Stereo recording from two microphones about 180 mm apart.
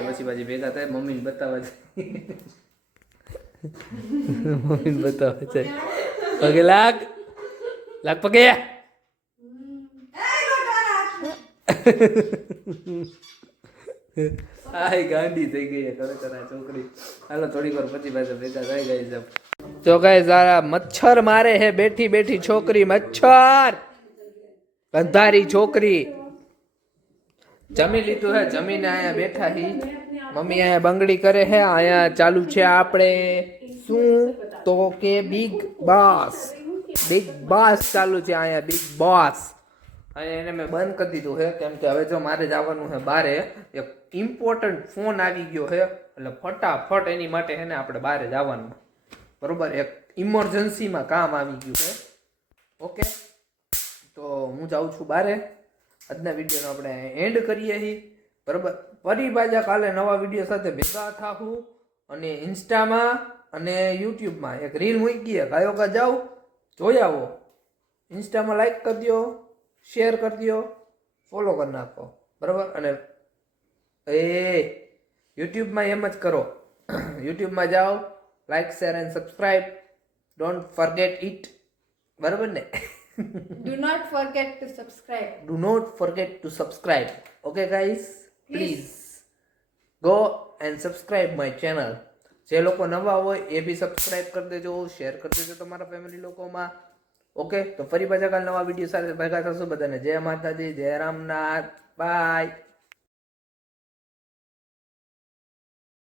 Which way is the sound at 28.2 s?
5° left (ahead or behind).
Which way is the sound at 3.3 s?
25° right (ahead or behind).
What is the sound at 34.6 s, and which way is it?
Speech, 35° left (ahead or behind).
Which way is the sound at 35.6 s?
20° left (ahead or behind).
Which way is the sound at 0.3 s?
5° right (ahead or behind).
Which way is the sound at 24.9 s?
Centre (ahead or behind).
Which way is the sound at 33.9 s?
50° left (ahead or behind).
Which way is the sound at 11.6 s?
Centre (ahead or behind).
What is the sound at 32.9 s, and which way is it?
Speech, 30° left (ahead or behind).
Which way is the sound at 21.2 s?
Centre (ahead or behind).